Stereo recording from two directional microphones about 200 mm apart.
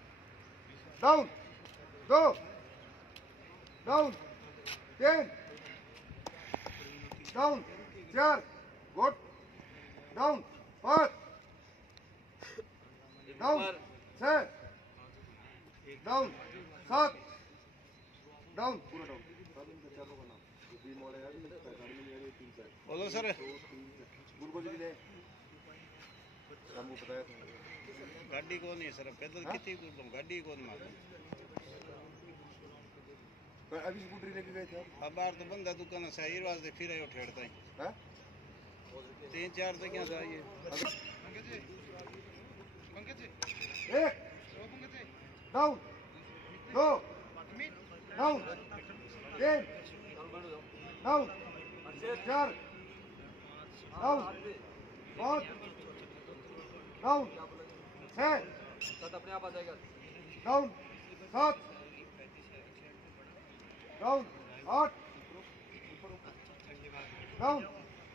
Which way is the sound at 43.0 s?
50° left (ahead or behind).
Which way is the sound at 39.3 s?
50° left (ahead or behind).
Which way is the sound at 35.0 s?
55° left (ahead or behind).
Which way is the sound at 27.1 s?
10° right (ahead or behind).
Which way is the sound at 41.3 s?
50° left (ahead or behind).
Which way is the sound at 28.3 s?
55° left (ahead or behind).